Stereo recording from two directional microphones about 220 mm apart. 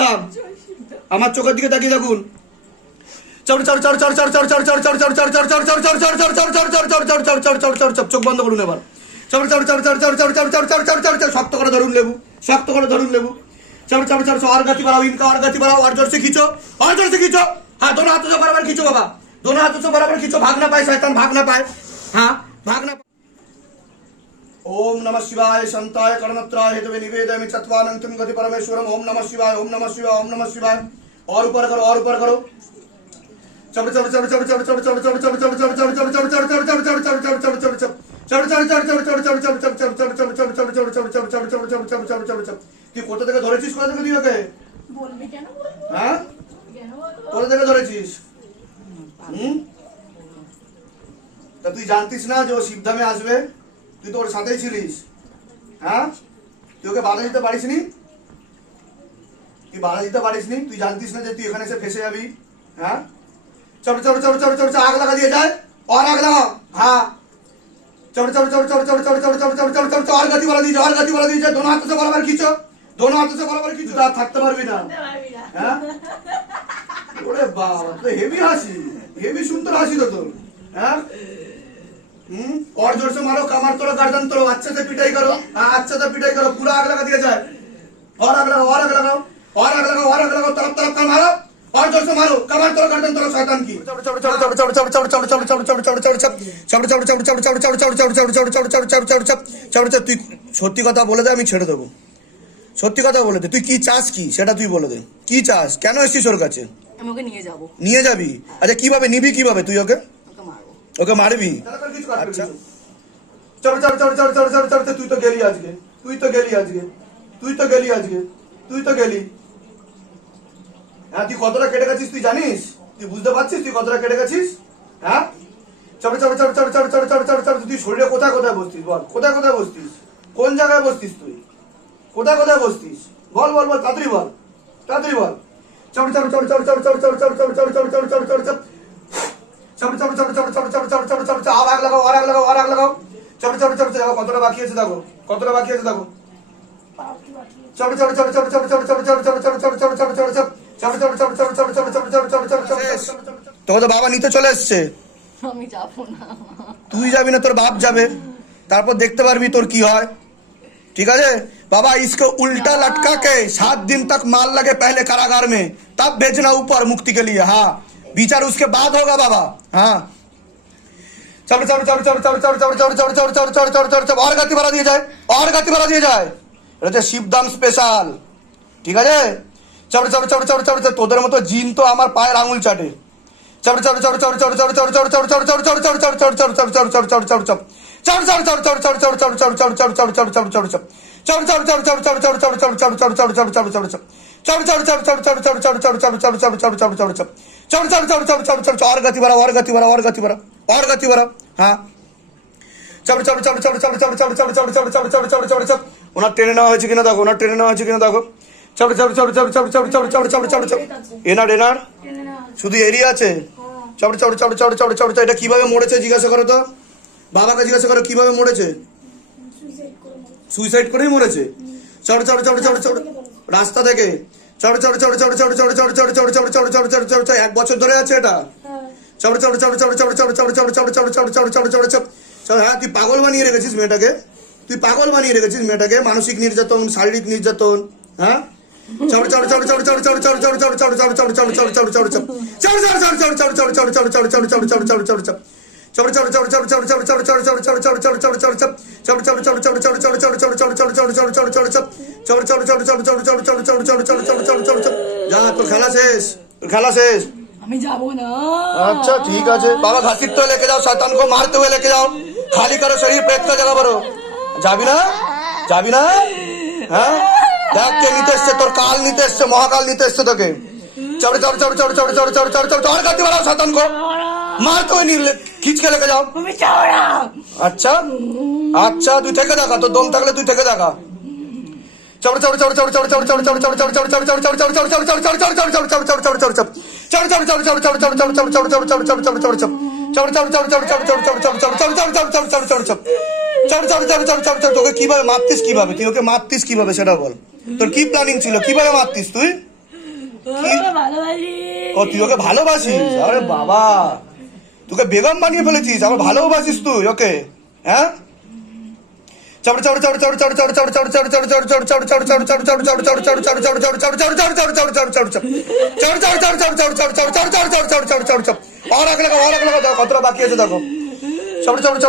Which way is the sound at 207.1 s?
35° left (ahead or behind).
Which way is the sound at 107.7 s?
50° left (ahead or behind).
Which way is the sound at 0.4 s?
40° left (ahead or behind).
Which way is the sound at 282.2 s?
20° left (ahead or behind).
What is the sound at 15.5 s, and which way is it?
A man's voice, 90° left.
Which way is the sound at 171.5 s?
40° left (ahead or behind).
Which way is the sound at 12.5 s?
40° left (ahead or behind).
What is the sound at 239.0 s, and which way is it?
Speech, 50° left (ahead or behind).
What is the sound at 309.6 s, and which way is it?
Speech, 35° left (ahead or behind).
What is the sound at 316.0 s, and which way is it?
A man's voice, 45° left (ahead or behind).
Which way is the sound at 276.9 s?
5° left (ahead or behind).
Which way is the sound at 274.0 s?
Centre (ahead or behind).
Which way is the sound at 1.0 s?
30° left (ahead or behind).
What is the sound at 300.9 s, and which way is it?
A woman's voice, 5° left (ahead or behind).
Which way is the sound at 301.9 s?
35° left (ahead or behind).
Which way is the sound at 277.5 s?
25° left (ahead or behind).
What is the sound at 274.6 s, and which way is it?
Speech, 25° left (ahead or behind).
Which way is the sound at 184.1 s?
25° left (ahead or behind).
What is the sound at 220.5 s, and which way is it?
Speech, 50° left (ahead or behind).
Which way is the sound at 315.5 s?
Centre (ahead or behind).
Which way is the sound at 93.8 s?
10° left (ahead or behind).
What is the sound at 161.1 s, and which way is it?
Speech, 50° left (ahead or behind).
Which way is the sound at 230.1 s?
55° left (ahead or behind).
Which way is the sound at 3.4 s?
25° left (ahead or behind).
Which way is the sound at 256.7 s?
35° left (ahead or behind).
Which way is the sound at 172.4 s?
20° left (ahead or behind).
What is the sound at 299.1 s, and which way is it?
A man's voice, 35° left (ahead or behind).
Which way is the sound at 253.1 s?
55° left (ahead or behind).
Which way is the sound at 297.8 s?
35° left (ahead or behind).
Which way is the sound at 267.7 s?
25° left (ahead or behind).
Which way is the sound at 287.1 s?
30° left (ahead or behind).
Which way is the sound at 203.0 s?
50° left (ahead or behind).